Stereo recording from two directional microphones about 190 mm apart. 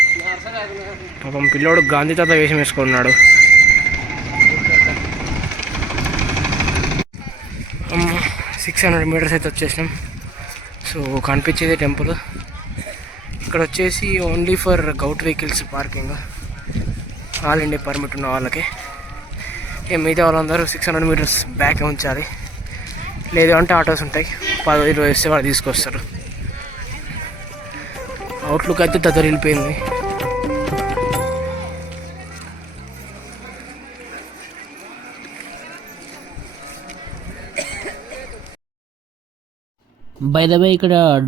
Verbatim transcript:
పాపం పిల్లోడు గాంధీ తాత వేషం వేసుకున్నాడు. సిక్స్ హండ్రెడ్ మీటర్స్ అయితే వచ్చేసాం. సో కనిపించేది టెంపుల్. ఇక్కడ వచ్చేసి only for govt vehicles parking, all India permit ఉన్న వాళ్ళకి. మిగతా వాళ్ళందరూ సిక్స్ హండ్రెడ్ మీటర్స్ బ్యాక్ ఉంచాలి. లేదు అంటే ఆటోస్ ఉంటాయి, పది ఇరవై వస్తే వాళ్ళు తీసుకొస్తారు. అవుట్లుక్ అయితే దద్దరిల్లిపోయింది. బై ద వే ఇక్కడ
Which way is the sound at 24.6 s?
5° left (ahead or behind).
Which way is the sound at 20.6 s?
10° left (ahead or behind).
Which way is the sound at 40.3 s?
25° right (ahead or behind).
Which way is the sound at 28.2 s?
Centre (ahead or behind).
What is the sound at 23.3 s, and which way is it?
Speech, 15° left (ahead or behind).